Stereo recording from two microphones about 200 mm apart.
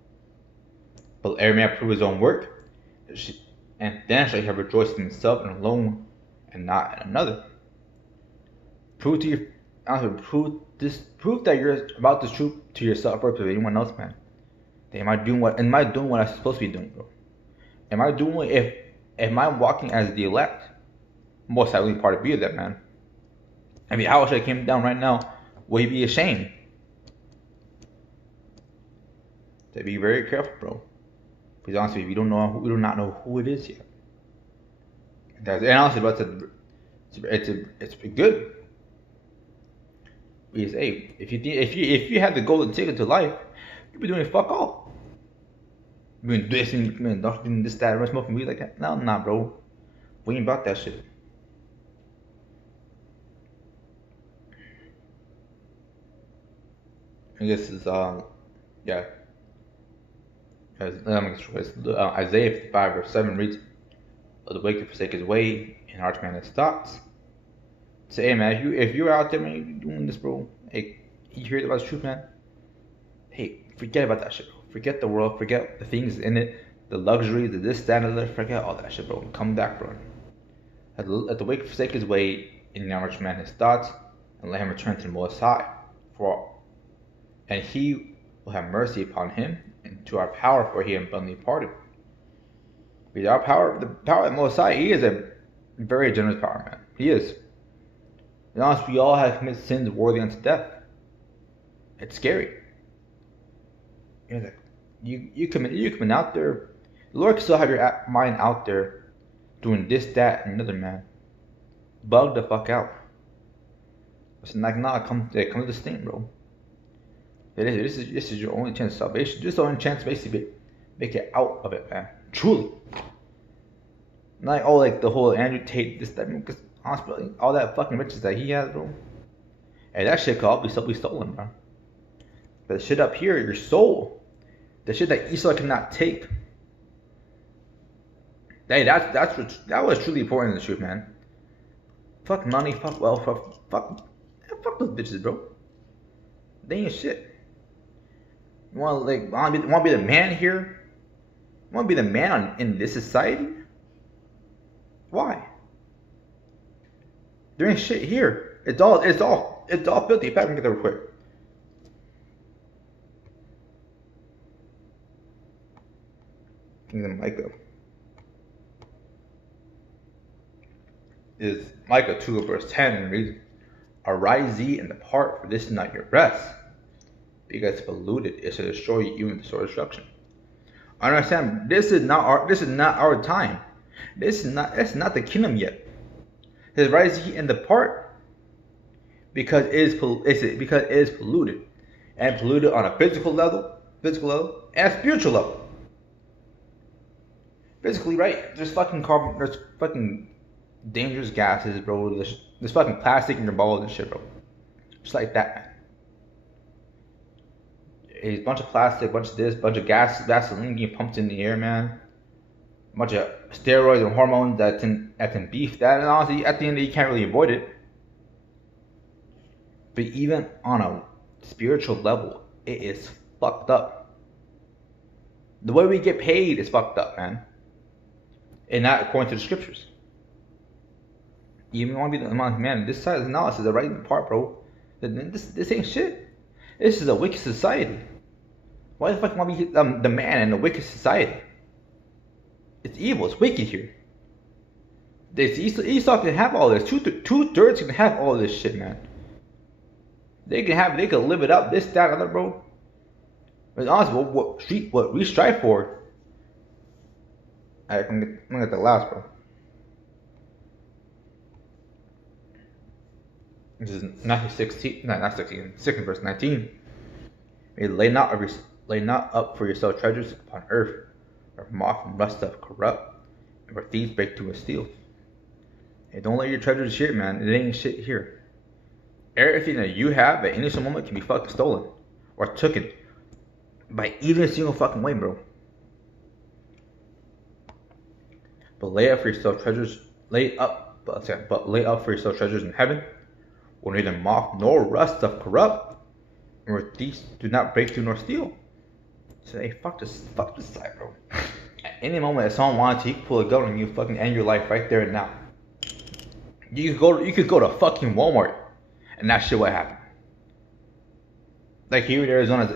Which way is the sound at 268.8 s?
Centre (ahead or behind).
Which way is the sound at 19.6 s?
10° left (ahead or behind).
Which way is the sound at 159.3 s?
5° left (ahead or behind).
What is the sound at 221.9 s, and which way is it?
Speech, 5° left (ahead or behind).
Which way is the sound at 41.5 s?
5° left (ahead or behind).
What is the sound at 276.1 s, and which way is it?
A man's voice, 5° left (ahead or behind).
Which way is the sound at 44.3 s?
10° left (ahead or behind).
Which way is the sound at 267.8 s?
Centre (ahead or behind).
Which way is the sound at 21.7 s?
5° left (ahead or behind).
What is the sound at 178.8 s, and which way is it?
A man's voice, centre (ahead or behind).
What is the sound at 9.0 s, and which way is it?
A man's voice, 5° left (ahead or behind).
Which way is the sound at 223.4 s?
5° left (ahead or behind).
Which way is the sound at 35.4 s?
Centre (ahead or behind).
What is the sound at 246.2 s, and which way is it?
Speech, 5° left (ahead or behind).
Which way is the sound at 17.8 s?
Centre (ahead or behind).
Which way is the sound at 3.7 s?
5° right (ahead or behind).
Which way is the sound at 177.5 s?
5° left (ahead or behind).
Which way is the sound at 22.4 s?
5° left (ahead or behind).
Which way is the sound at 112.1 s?
5° left (ahead or behind).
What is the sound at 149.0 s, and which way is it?
A man's voice, 5° left (ahead or behind).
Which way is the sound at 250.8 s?
5° left (ahead or behind).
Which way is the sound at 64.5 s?
Centre (ahead or behind).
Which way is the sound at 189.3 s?
5° left (ahead or behind).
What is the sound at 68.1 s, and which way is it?
Speech, 5° left (ahead or behind).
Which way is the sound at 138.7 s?
5° left (ahead or behind).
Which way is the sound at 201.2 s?
10° left (ahead or behind).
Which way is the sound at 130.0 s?
Centre (ahead or behind).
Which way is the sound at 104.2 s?
Centre (ahead or behind).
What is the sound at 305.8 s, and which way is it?
Coin, 5° left (ahead or behind).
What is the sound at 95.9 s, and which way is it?
Speech, 5° left (ahead or behind).